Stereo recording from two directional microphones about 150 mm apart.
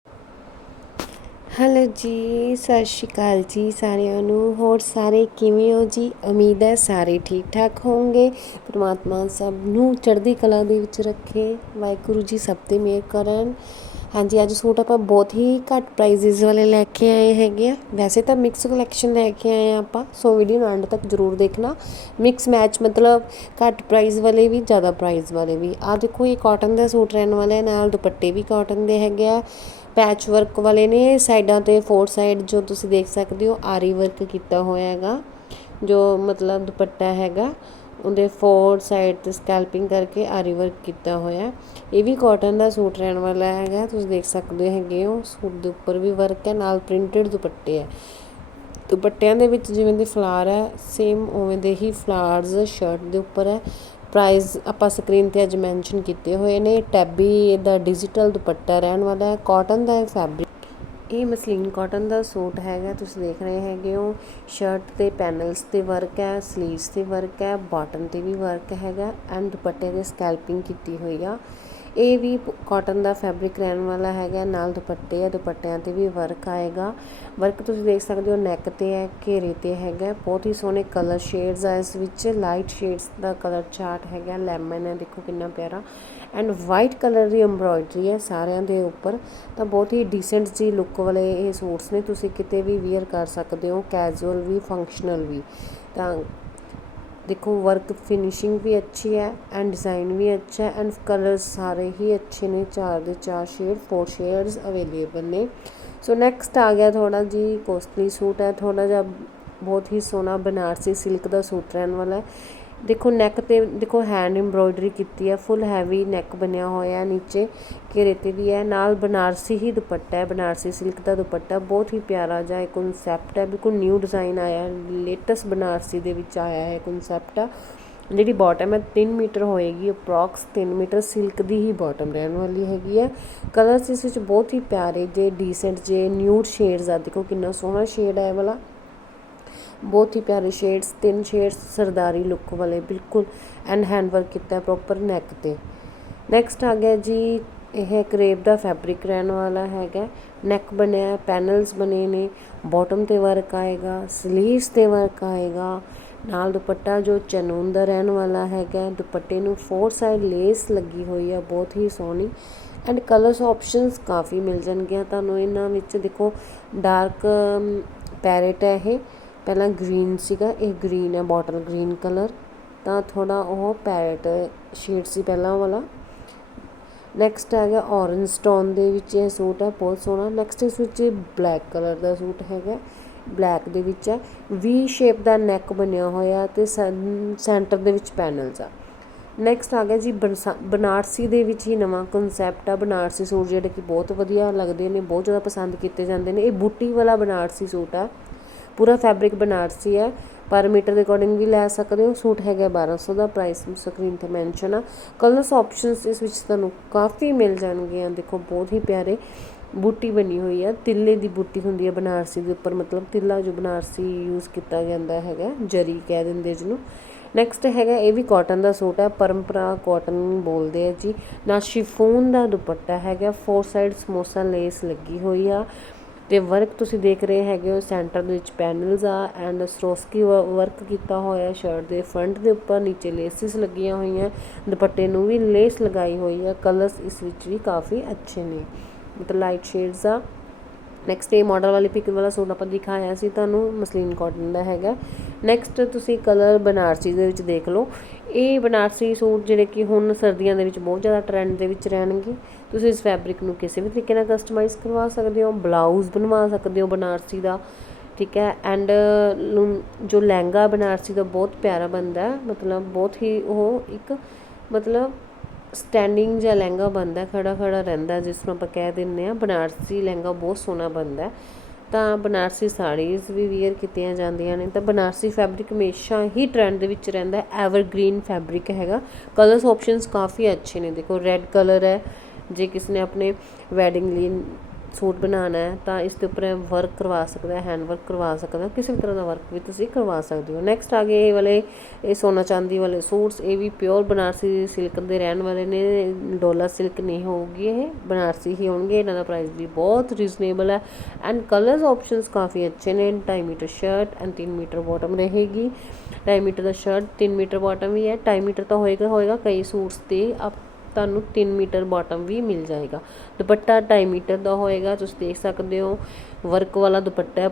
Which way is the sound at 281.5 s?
20° left (ahead or behind).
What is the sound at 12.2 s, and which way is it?
Speech, 55° left (ahead or behind).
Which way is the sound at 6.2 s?
60° left (ahead or behind).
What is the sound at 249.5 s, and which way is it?
A woman's voice, 10° left (ahead or behind).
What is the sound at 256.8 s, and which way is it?
A woman's voice, 5° left (ahead or behind).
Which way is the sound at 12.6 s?
30° left (ahead or behind).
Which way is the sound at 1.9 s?
40° left (ahead or behind).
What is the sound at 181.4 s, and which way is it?
A woman's voice, 25° left (ahead or behind).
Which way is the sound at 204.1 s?
20° left (ahead or behind).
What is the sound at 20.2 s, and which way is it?
A woman's voice, 25° left (ahead or behind).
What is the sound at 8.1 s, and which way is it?
A woman's voice, 25° left (ahead or behind).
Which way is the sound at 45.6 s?
35° left (ahead or behind).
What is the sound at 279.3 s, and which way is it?
Speech, centre (ahead or behind).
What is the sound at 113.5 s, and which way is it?
A woman's voice, 15° left (ahead or behind).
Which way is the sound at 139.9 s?
20° left (ahead or behind).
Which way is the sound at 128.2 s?
10° left (ahead or behind).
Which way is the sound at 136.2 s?
15° left (ahead or behind).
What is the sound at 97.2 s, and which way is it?
A woman's voice, 20° left (ahead or behind).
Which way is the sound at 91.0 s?
20° left (ahead or behind).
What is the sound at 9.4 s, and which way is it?
A woman's voice, 40° left (ahead or behind).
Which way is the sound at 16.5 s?
60° left (ahead or behind).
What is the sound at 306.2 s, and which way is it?
A woman's voice, 10° left (ahead or behind).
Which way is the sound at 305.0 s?
20° left (ahead or behind).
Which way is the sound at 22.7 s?
30° left (ahead or behind).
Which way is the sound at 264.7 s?
5° left (ahead or behind).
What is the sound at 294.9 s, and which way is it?
A woman's voice, 10° left (ahead or behind).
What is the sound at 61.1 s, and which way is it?
A woman's voice, 15° left (ahead or behind).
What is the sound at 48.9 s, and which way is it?
A woman's voice, 40° left (ahead or behind).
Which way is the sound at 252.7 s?
5° left (ahead or behind).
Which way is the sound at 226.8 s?
10° left (ahead or behind).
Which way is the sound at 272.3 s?
10° left (ahead or behind).